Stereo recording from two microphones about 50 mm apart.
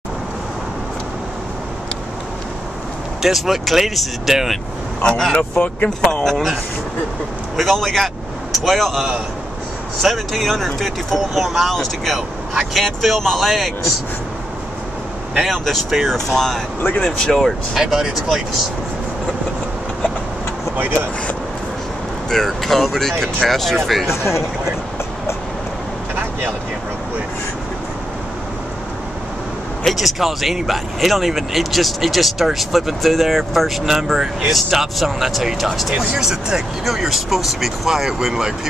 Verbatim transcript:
Guess what Cletus is doing on the fucking phone. We've only got twelve, uh, one thousand seven hundred fifty-four more miles to go. I can't feel my legs. Damn this fear of flying. Look at them shorts. Hey buddy, it's Cletus. What are you doing? They're comedy hey, catastrophe. Can I yell at him real quick? He just calls anybody. He don't even. He just. He just starts flipping through there. First number. It stops on. That's how he talks to. Well, here's the thing. You know, you're supposed to be quiet when like people.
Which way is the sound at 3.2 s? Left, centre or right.
Centre.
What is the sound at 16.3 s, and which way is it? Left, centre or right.
Speech, centre.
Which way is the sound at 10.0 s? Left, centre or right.
Centre.